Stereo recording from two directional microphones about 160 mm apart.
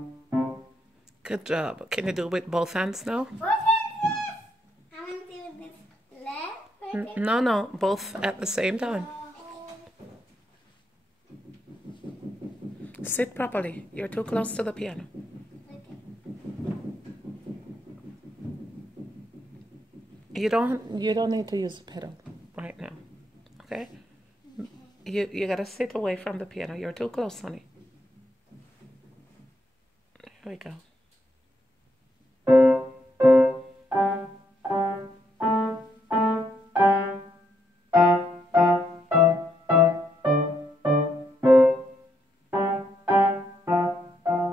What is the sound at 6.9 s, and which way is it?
Speech, 5° right (ahead or behind).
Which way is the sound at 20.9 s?
25° right (ahead or behind).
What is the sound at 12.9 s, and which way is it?
A woman's voice, 10° left (ahead or behind).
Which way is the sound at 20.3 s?
5° right (ahead or behind).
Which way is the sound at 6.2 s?
10° left (ahead or behind).